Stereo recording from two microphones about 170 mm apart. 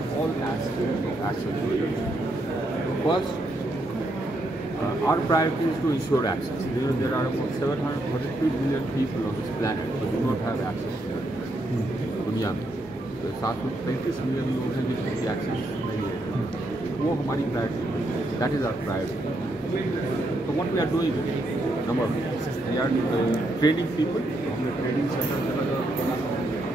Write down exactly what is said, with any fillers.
all aspects associated. First, uh, our priority is to ensure access. You know, there are about seven hundred forty-three billion people on this planet who do not have access to the internet. दुनिया में तो सात सौ पैंतीस million लोग हैं जिनकी access नहीं है, वो हमारी priority, that is our priority. So what we are doing, number one, we are uh, training people. हमने ट्रेनिंग सेंटर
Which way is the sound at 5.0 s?
20° left (ahead or behind).